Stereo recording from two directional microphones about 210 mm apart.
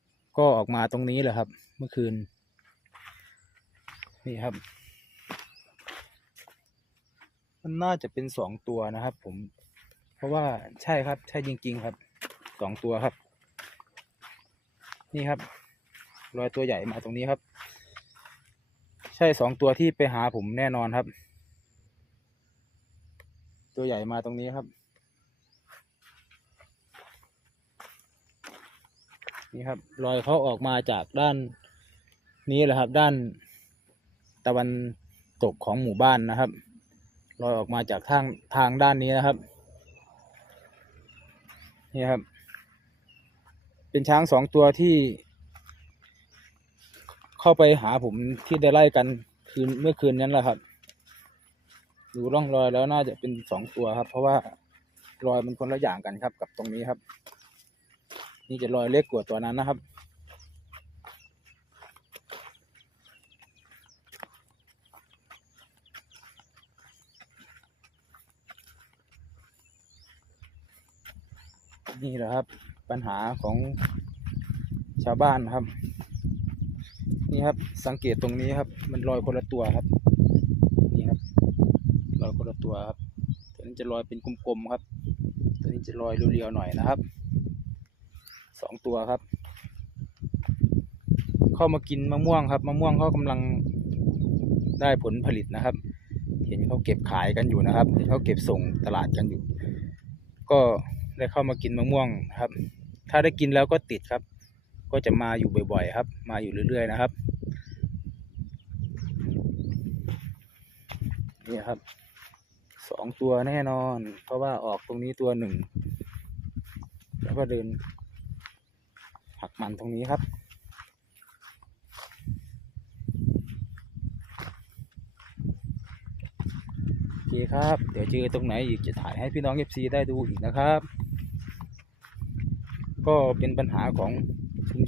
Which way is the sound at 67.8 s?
20° right (ahead or behind).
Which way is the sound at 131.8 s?
5° right (ahead or behind).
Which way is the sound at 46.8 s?
20° right (ahead or behind).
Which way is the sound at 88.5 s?
10° right (ahead or behind).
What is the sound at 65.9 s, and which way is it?
Chicken, 25° left (ahead or behind).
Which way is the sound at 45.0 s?
20° right (ahead or behind).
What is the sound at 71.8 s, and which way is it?
Speech, 20° right (ahead or behind).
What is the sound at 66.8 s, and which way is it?
Duck, 20° right (ahead or behind).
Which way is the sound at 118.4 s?
10° right (ahead or behind).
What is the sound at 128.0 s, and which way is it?
Speech, 10° right (ahead or behind).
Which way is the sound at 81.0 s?
Centre (ahead or behind).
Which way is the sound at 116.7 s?
15° right (ahead or behind).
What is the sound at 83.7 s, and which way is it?
Speech, 5° left (ahead or behind).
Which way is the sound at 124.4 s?
20° right (ahead or behind).